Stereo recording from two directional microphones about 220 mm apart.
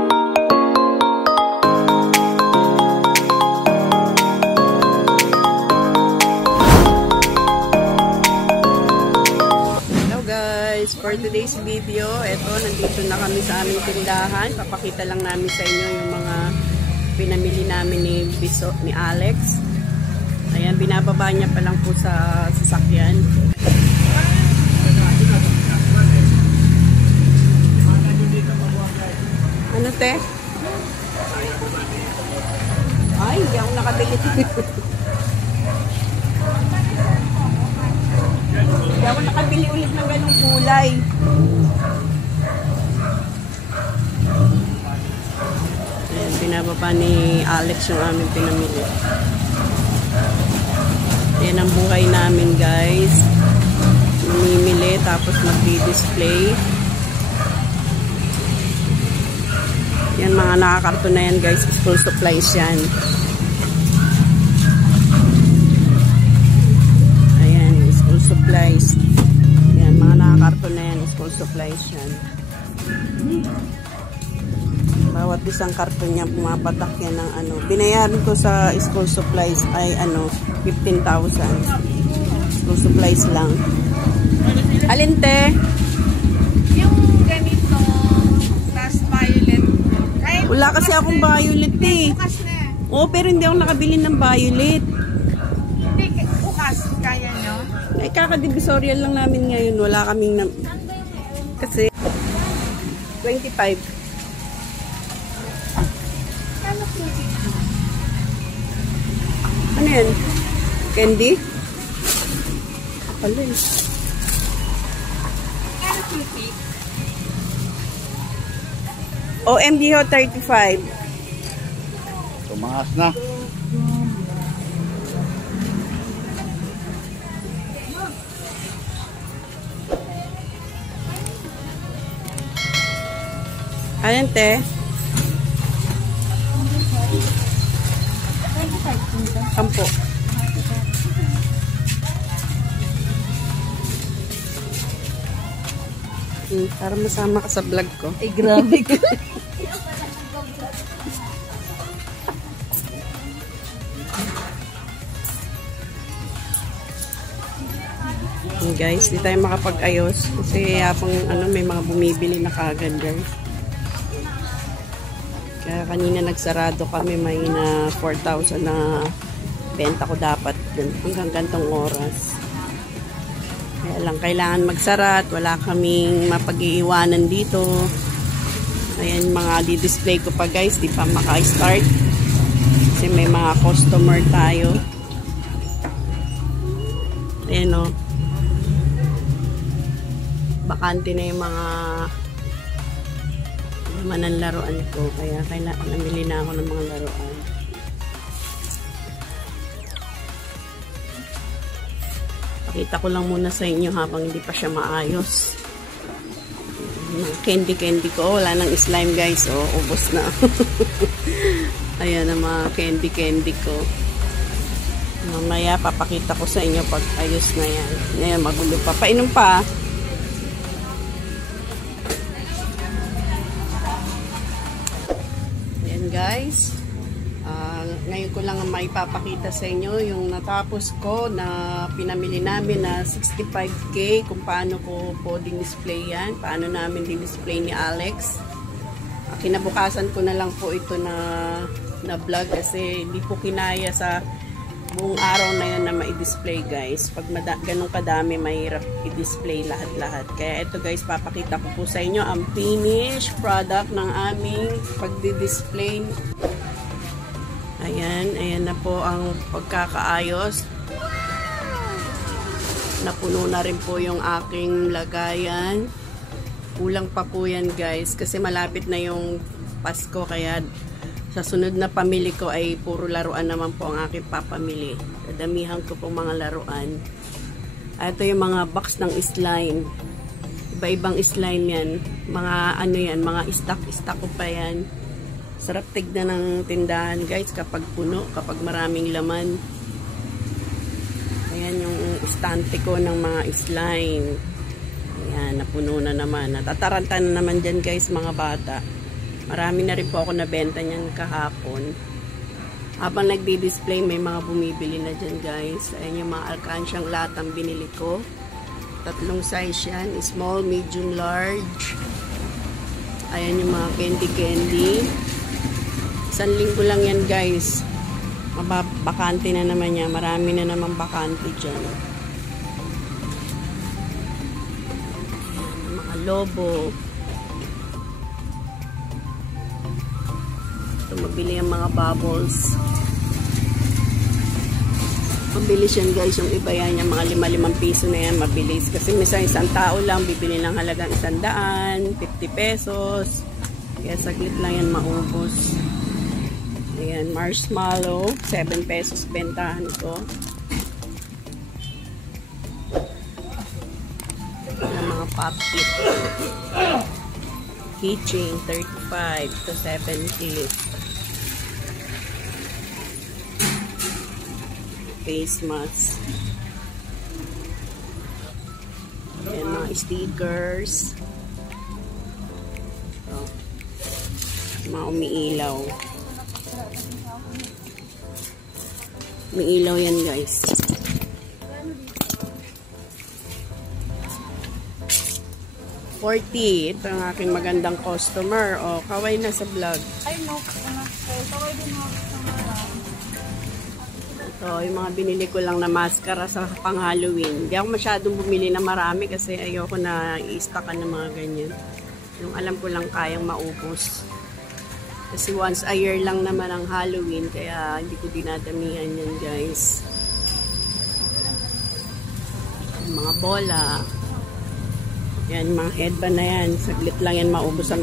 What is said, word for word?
For today's video, eto, nandito na kami sa aming tindahan. Papakita lang namin sa inyo yung mga pinamili namin ni Biso, ni Alex. Ayan, binababa niya pa lang po sa sasakyan. Ano, te? Ay, hindi ako nakabili. Hindi ako nakabili ulit ng ganung kulay. Ayan, pinababa ni Alex yung aming pinamili. Ayan ang buhay namin, guys. Mamimili tapos mag-display. Yan, mga nakakarton na yan, guys. School supplies yan. Supplies. Yan, mga nakakarton na yan. School supplies yan. Bawat isang karton niya pumapatak yan ng ano. Binayaran ko sa school supplies ay ano, fifteen thousand. School supplies lang. Alin, te? Yung ganito, plus violet. Ay, wala kasi akong violet eh. Oo, pero hindi ako nakabili ng violet. Hindi, bukas kaya nyo? Eh, kakadivisoryal lang namin ngayon. Wala kaming na... Kasi... twenty-five. Ano yan? Candy? Ano yun? O M G ho, thirty-five. Tumaas na. Ayan, te? Sampo. Hmm, para masama ka sa vlog ko. Ay, grabe ka. Guys, di tayo makapag-ayos. Kasi habang ano, may mga bumibili na kagad, guys. Kaya kanina nagsarado kami, may na four thousand na benta ko dapat dun hanggang gantong oras. Kaya lang kailangan magsara at wala kaming mapag-iiwanan dito. Ayan, mga di-display ko pa, guys, di pa maka-start kasi may mga customer tayo. Ayan o, bakante na yung mga manang laruan ko, kaya kailangan namili na ako ng mga laruan. Pakita ko lang muna sa inyo habang hindi pa siya maayos. Candy candy ko, wala nang slime, guys, oh, ubos na. Ayan ang mga candy candy ko. Mamaya papakita ko sa inyo pag ayos na yan. Ayan, magulo pa. Painom pa. Ayan guys. Uh, ngayon ko lang maipapakita sa inyo yung natapos ko na pinamili namin na sixty-five K, kung paano ko po din-display yan, paano namin din-display ni Alex. Uh, kinabukasan ko na lang po ito na, na vlog kasi hindi po kinaya sa buong araw na yun na ma-display guys. Pag ganun kadami, mahirap i-display lahat-lahat. Kaya ito guys, papakita ko po sa inyo ang finished product ng aming pag-display. Ayan, ayan na po ang pagkakaayos. Napuno na rin po yung aking lagayan. Kulang pa po yan guys kasi malapit na yung Pasko, kaya sa sunod na pamili ko ay puro laruan naman po ang aking papamili. Dadamihan ko po mga laruan. Ito yung mga box ng slime. Iba-ibang slime yan. Mga ano yan, mga stock-stock ko pa yan. Sarap tignan ng tindahan guys kapag puno, kapag maraming laman. Ayan yung estante ko ng mga slime. Ayan, napuno na naman. Natataranta na naman dyan guys mga bata. Marami na rin po ako nabenta niyan kahapon. Habang nagdi-display may mga bumibili na dyan guys. Ayan yung mga alkansyang latang binili ko. Tatlong size yan. Small, medium, large. Ayan yung mga candy-candy. Isang linggo lang yan guys. Mababakante na naman yan. Marami na naman bakante dyan. Mga lobo. Ito mabili ang mga bubbles. Mabilis yan guys. Yung iba yan, yung mga lima-limang piso na yan, mabilis. Kasi minsan isang tao lang, bibili ng halagang isang daan, fifty pesos. Kaya saglit lang yan maubos. Ayan, marshmallow, seven pesos bentahan ko. Ayan, mga pop kit. Keychain, thirty-five to seventy. Face mask. Ayan, mga stickers. So, mga umiilaw. May ilaw yan guys. forty. Ito ang aking magandang customer. O, kaway na sa vlog. Ay no, kaway din mo. Ito, yung mga binili ko lang na mascara sa pang Halloween. Hindi ako masyadong bumili na marami kasi ayoko na i-stockan ng mga ganyan. Yung alam ko lang kayang maubos. Kasi once a year lang naman ang Halloween, kaya hindi ko dinadamihan yan guys. Mga bola. Yan, mga headband na yan. Saglit lang yan maubos ang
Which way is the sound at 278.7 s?
10° left (ahead or behind).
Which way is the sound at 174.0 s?
Centre (ahead or behind).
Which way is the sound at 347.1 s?
5° left (ahead or behind).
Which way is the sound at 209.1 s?
Centre (ahead or behind).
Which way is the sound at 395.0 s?
5° left (ahead or behind).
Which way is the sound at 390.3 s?
Centre (ahead or behind).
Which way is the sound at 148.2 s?
20° right (ahead or behind).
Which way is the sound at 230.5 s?
5° left (ahead or behind).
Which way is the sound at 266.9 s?
Centre (ahead or behind).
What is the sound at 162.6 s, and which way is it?
Speech, centre (ahead or behind).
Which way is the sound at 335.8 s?
5° left (ahead or behind).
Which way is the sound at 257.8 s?
Centre (ahead or behind).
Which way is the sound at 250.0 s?
5° left (ahead or behind).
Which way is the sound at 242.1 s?
5° left (ahead or behind).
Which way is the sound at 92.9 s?
30° left (ahead or behind).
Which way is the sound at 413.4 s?
5° left (ahead or behind).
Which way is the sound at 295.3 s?
5° left (ahead or behind).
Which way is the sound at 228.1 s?
Centre (ahead or behind).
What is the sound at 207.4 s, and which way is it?
Speech, centre (ahead or behind).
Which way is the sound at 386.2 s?
15° right (ahead or behind).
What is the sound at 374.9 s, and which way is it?
Speech, 5° left (ahead or behind).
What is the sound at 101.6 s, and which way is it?
Speech, 5° left (ahead or behind).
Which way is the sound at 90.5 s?
15° left (ahead or behind).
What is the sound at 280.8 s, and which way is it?
Speech, 5° left (ahead or behind).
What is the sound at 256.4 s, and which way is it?
Music, centre (ahead or behind).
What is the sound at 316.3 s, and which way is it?
Speech, centre (ahead or behind).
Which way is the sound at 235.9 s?
5° left (ahead or behind).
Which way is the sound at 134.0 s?
5° left (ahead or behind).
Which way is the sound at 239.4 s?
5° left (ahead or behind).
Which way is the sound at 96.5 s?
10° left (ahead or behind).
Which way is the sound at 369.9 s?
Centre (ahead or behind).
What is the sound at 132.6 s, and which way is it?
Church bell, centre (ahead or behind).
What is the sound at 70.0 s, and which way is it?
Music, 5° left (ahead or behind).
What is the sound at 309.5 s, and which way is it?
Speech, centre (ahead or behind).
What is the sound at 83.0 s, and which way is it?
Speech, 10° left (ahead or behind).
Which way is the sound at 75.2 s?
10° left (ahead or behind).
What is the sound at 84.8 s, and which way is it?
Speech, 5° left (ahead or behind).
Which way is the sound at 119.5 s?
Centre (ahead or behind).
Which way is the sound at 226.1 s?
Centre (ahead or behind).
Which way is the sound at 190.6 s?
5° right (ahead or behind).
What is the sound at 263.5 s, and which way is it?
Speech, centre (ahead or behind).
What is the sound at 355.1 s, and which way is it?
Speech, centre (ahead or behind).